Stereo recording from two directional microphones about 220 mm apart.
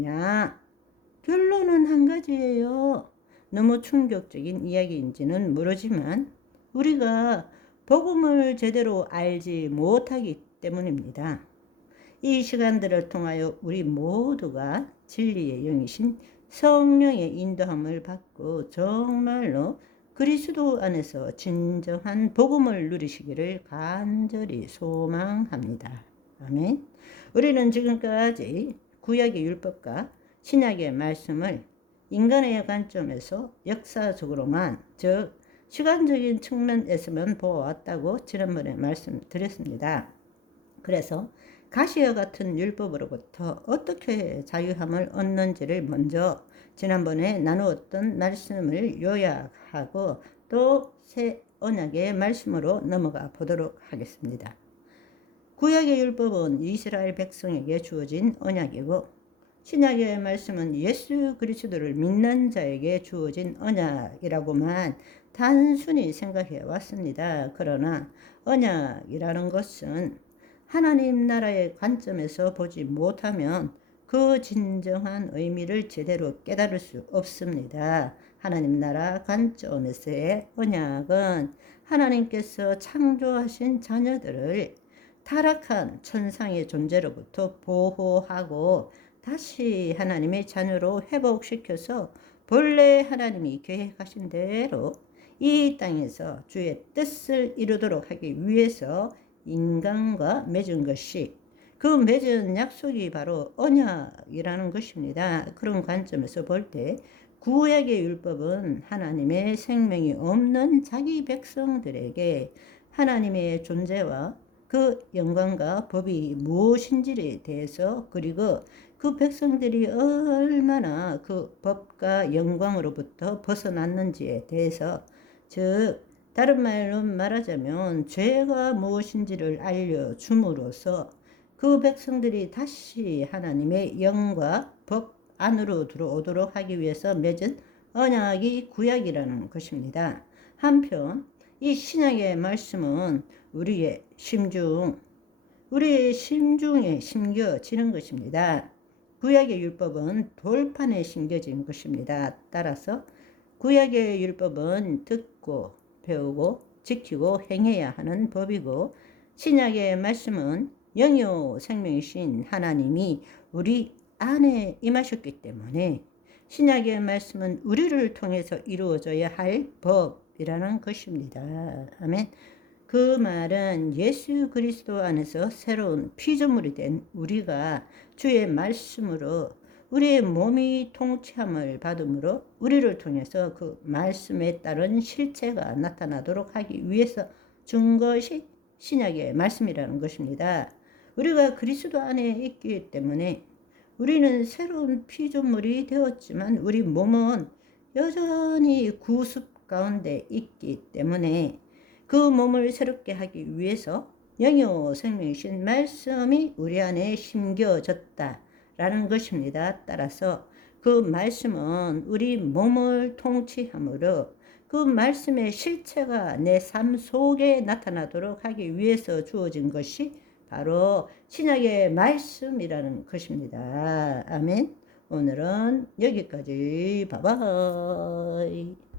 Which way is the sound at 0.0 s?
45° left (ahead or behind).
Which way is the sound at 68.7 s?
50° left (ahead or behind).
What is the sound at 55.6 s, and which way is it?
Speech, 45° left (ahead or behind).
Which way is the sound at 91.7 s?
45° left (ahead or behind).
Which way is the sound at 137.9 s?
50° left (ahead or behind).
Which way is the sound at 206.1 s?
45° left (ahead or behind).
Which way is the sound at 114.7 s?
50° left (ahead or behind).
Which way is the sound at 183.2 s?
50° left (ahead or behind).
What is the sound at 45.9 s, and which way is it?
Speech, 45° left (ahead or behind).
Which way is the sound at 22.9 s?
45° left (ahead or behind).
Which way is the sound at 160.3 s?
45° left (ahead or behind).